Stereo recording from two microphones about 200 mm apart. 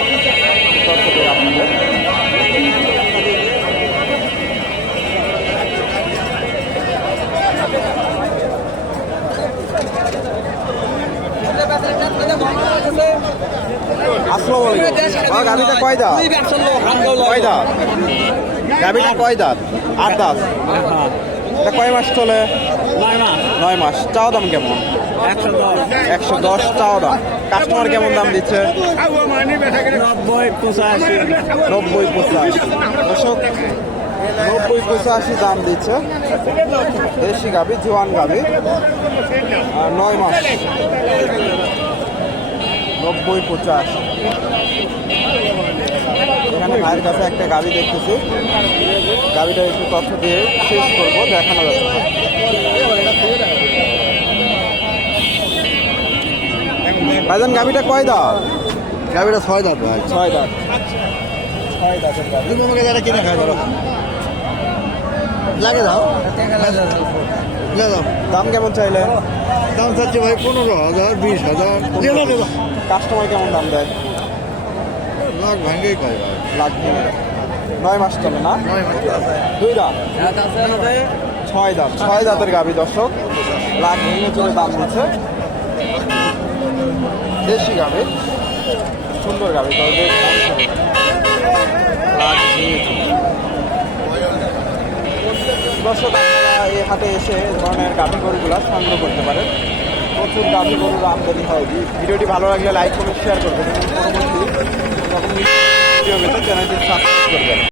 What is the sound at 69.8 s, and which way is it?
Speech, 40° left (ahead or behind).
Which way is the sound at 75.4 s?
45° left (ahead or behind).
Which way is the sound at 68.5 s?
20° left (ahead or behind).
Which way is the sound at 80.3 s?
45° left (ahead or behind).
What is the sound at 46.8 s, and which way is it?
Speech, 15° left (ahead or behind).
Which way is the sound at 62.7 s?
40° left (ahead or behind).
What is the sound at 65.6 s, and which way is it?
A man's voice, 25° left (ahead or behind).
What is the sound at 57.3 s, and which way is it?
Speech, 15° left (ahead or behind).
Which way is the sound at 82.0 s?
15° left (ahead or behind).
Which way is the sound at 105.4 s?
55° right (ahead or behind).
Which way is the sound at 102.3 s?
Centre (ahead or behind).